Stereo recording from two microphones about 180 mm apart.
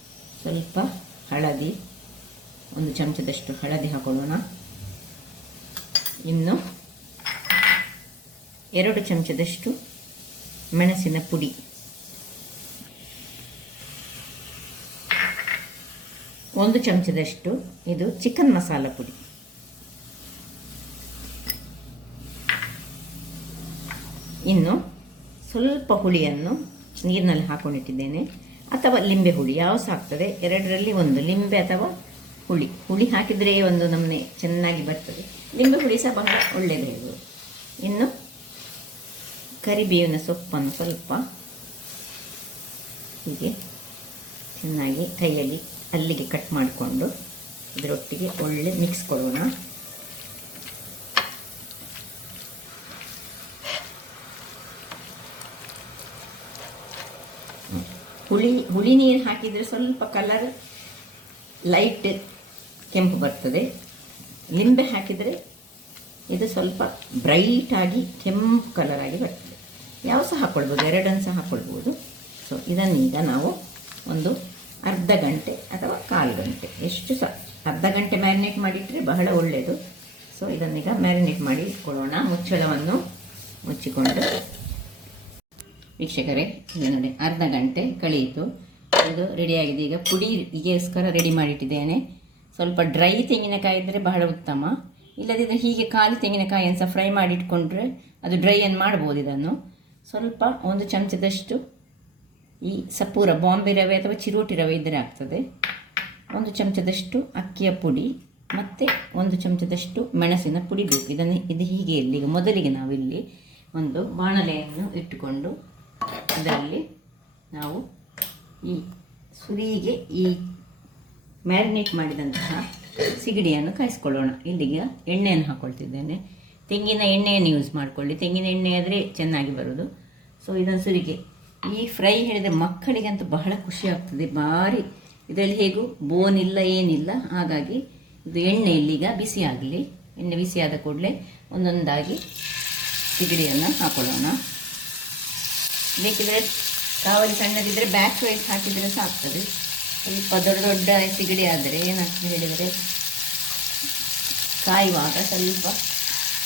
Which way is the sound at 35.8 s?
70° right (ahead or behind).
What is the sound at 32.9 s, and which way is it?
A woman's voice, 75° right (ahead or behind).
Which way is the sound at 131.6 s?
50° right (ahead or behind).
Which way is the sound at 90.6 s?
60° right (ahead or behind).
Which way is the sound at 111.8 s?
60° right (ahead or behind).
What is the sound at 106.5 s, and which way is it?
Speech, 65° right (ahead or behind).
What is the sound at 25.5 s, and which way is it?
A woman's voice, 75° right (ahead or behind).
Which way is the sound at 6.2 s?
70° right (ahead or behind).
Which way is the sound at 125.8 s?
45° right (ahead or behind).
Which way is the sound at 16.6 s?
70° right (ahead or behind).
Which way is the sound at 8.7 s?
75° right (ahead or behind).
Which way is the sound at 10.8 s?
80° right.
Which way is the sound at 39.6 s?
75° right (ahead or behind).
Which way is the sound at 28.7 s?
75° right (ahead or behind).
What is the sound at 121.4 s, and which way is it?
A woman's voice, 70° right (ahead or behind).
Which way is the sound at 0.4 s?
75° right (ahead or behind).